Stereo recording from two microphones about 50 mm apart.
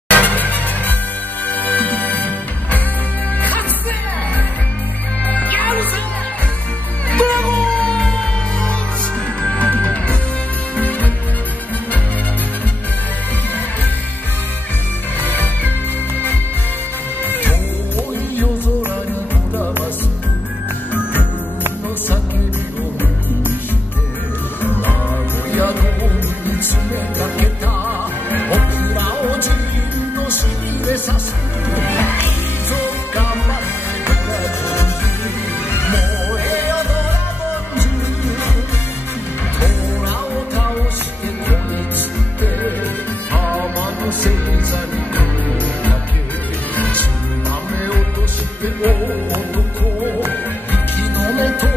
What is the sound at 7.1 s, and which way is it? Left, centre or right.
Music, left.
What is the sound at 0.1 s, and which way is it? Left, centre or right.
Music, left.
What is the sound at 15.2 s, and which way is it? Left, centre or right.
Music, left.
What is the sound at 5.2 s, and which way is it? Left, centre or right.
Music, left.